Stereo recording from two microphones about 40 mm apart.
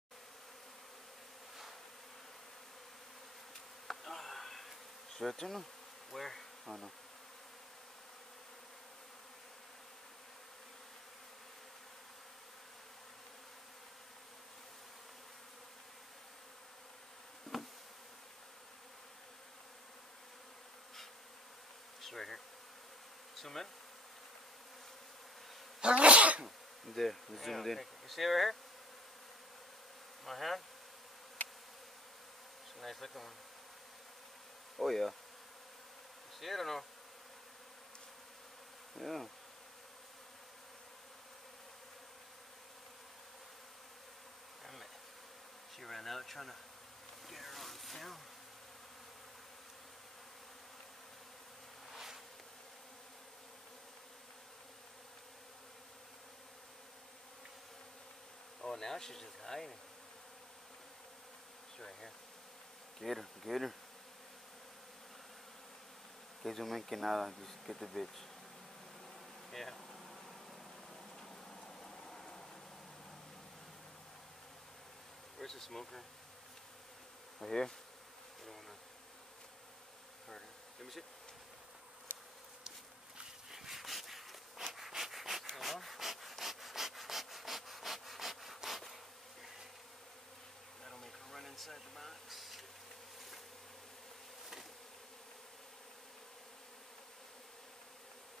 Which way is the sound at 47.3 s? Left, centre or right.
Centre.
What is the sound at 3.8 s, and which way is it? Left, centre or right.
Bee, centre.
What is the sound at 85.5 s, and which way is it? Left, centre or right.
Wood, centre.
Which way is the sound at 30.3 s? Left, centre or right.
Centre.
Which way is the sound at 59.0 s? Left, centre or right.
Centre.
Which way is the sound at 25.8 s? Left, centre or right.
Right.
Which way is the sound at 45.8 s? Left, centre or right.
Centre.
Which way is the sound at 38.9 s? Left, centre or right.
Centre.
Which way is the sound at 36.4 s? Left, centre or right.
Centre.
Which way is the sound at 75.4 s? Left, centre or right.
Centre.